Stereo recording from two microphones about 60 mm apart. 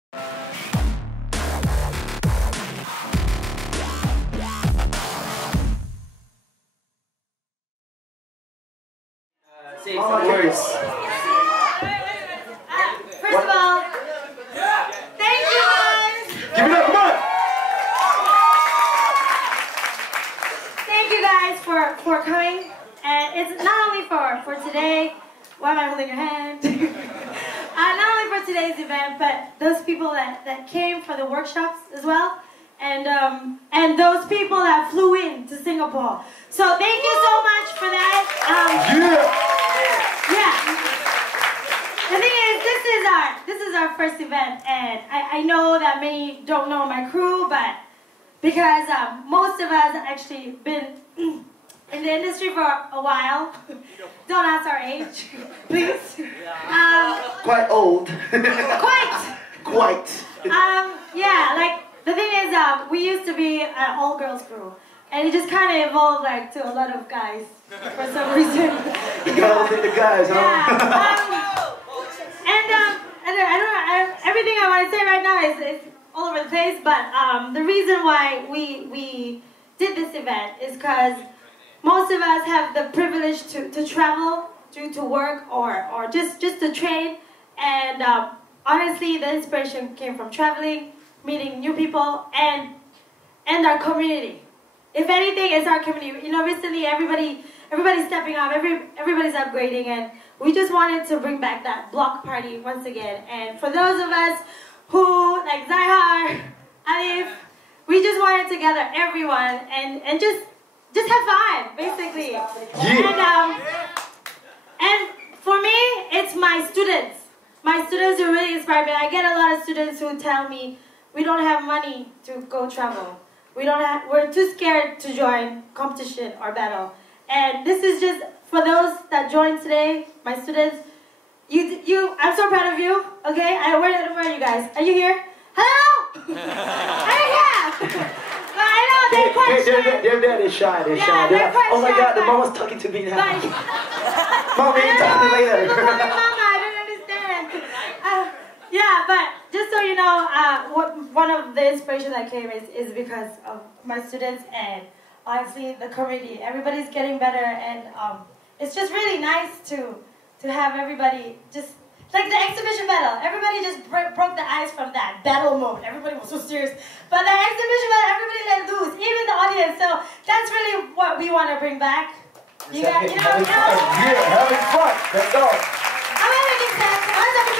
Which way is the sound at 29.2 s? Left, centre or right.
Right.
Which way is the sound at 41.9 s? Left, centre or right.
Centre.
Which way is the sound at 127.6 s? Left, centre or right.
Left.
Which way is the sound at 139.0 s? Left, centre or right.
Centre.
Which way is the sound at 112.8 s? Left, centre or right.
Centre.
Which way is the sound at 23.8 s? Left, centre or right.
Right.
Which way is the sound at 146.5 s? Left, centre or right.
Centre.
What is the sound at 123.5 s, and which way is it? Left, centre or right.
A woman's voice, centre.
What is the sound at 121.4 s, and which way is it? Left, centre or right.
A woman's voice, centre.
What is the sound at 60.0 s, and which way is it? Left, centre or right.
A woman's voice, right.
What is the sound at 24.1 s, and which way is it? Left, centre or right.
A woman's voice, centre.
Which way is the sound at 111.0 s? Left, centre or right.
Centre.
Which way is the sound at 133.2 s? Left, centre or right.
Left.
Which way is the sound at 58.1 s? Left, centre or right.
Right.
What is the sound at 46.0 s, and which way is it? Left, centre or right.
A woman's voice, right.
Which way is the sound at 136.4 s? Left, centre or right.
Centre.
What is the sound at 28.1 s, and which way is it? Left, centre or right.
Speech, centre.